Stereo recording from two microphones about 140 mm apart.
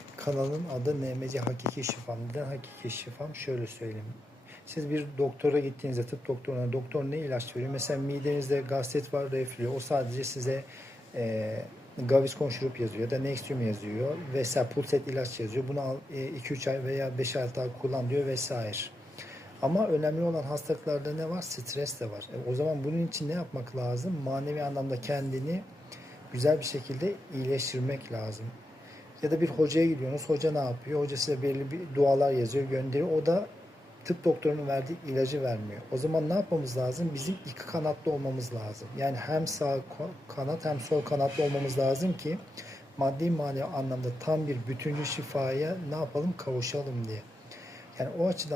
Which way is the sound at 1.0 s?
20° right (ahead or behind).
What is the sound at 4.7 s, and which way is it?
Speech, 15° right (ahead or behind).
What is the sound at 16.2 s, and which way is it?
Speech, 20° right (ahead or behind).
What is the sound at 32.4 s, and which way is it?
Speech, 25° right (ahead or behind).